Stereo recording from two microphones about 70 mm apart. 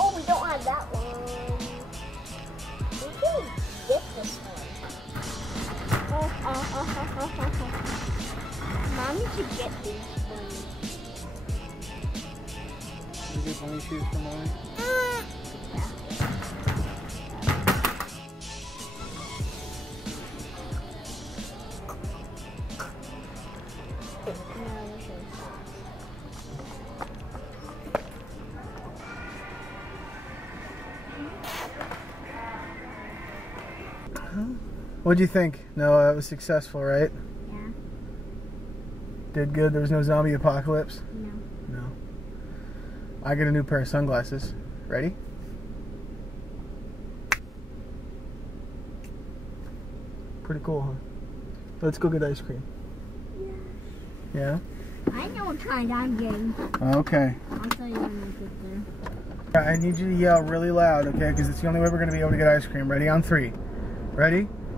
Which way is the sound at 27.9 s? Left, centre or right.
Centre.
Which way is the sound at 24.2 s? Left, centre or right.
Centre.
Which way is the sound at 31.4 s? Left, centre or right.
Centre.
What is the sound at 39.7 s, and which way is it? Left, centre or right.
Speech, centre.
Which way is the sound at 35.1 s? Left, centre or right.
Centre.